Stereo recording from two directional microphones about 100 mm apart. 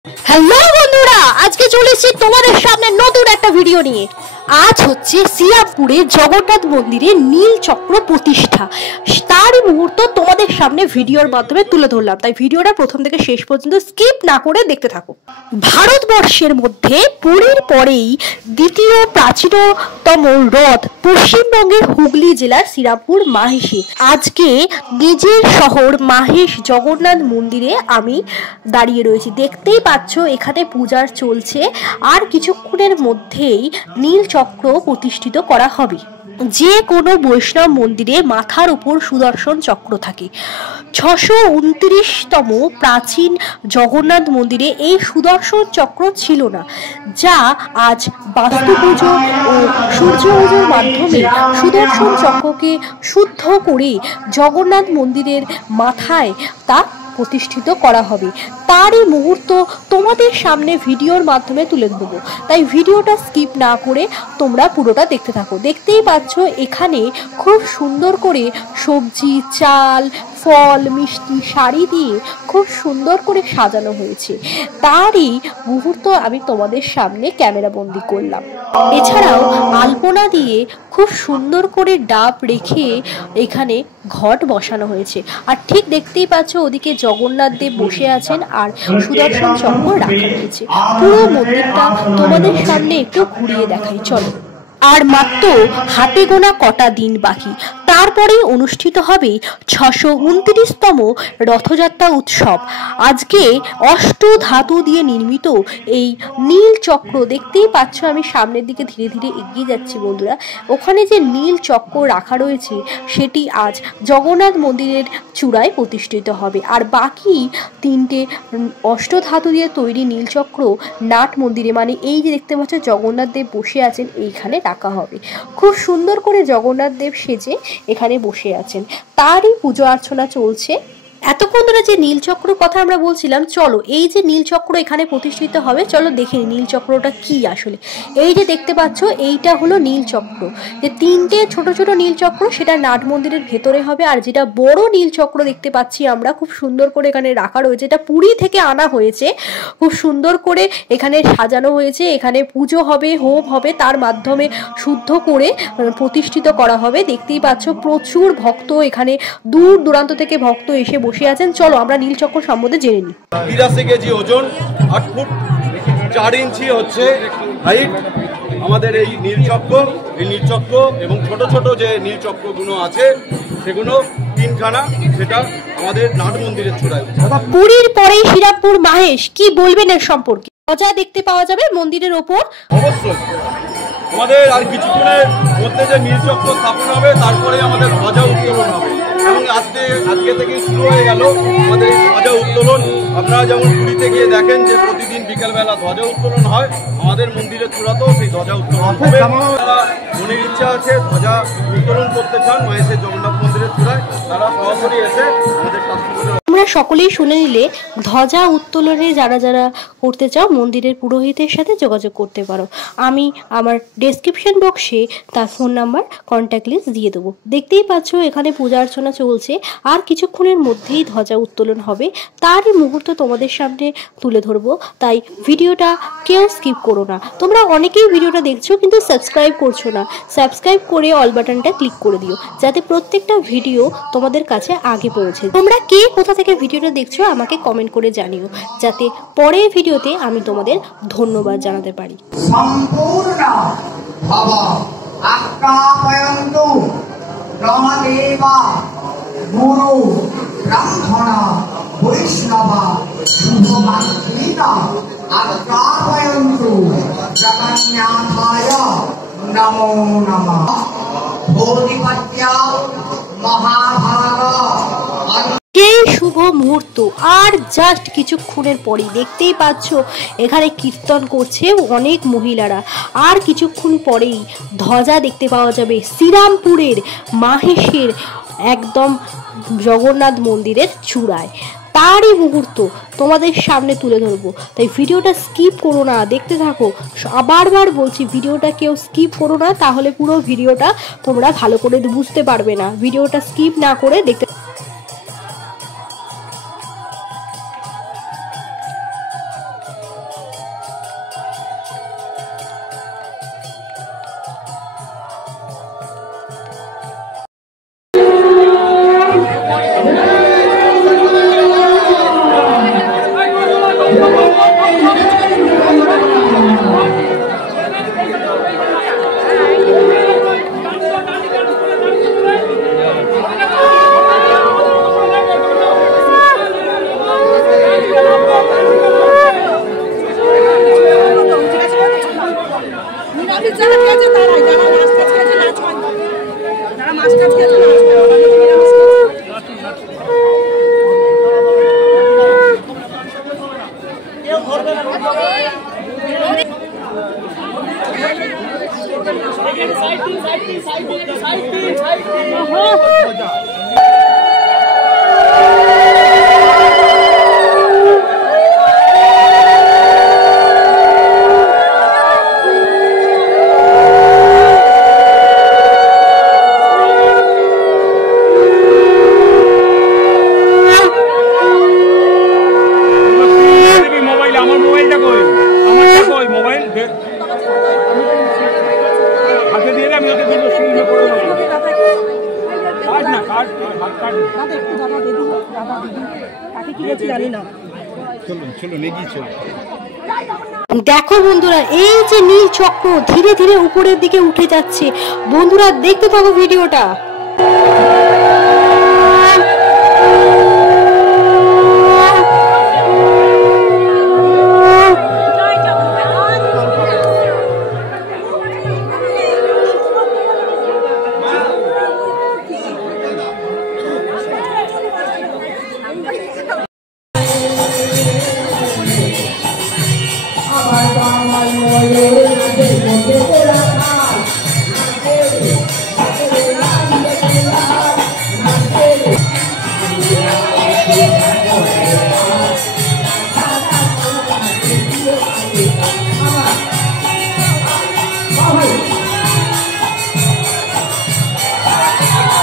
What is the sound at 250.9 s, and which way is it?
A man's voice, 30° right (ahead or behind).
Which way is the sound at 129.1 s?
40° left (ahead or behind).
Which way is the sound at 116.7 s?
50° left (ahead or behind).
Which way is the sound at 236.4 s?
90° left.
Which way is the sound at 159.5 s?
50° left (ahead or behind).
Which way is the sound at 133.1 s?
65° left (ahead or behind).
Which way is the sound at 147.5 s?
60° left (ahead or behind).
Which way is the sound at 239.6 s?
85° left.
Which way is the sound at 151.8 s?
65° left (ahead or behind).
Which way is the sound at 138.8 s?
50° left (ahead or behind).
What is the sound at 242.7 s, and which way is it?
A man's voice, 30° right (ahead or behind).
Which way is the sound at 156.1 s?
55° left (ahead or behind).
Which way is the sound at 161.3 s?
55° left (ahead or behind).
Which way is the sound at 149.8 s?
60° left (ahead or behind).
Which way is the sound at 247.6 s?
30° right (ahead or behind).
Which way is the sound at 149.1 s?
85° left.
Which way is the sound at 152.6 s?
45° left (ahead or behind).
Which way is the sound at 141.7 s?
40° left (ahead or behind).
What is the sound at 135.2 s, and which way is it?
A woman's voice, 50° left (ahead or behind).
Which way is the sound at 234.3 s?
90° left.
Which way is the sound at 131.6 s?
90° left.